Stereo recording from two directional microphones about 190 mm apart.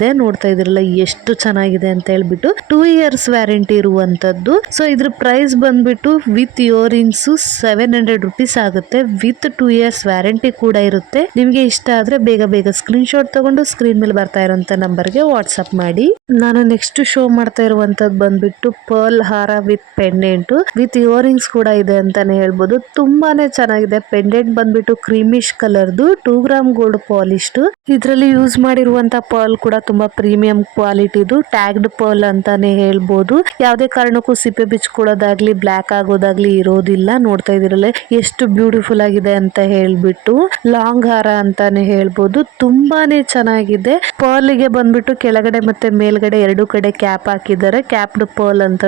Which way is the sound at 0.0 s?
40° right (ahead or behind).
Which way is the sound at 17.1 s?
30° right (ahead or behind).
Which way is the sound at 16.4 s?
45° right (ahead or behind).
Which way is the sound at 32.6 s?
40° right (ahead or behind).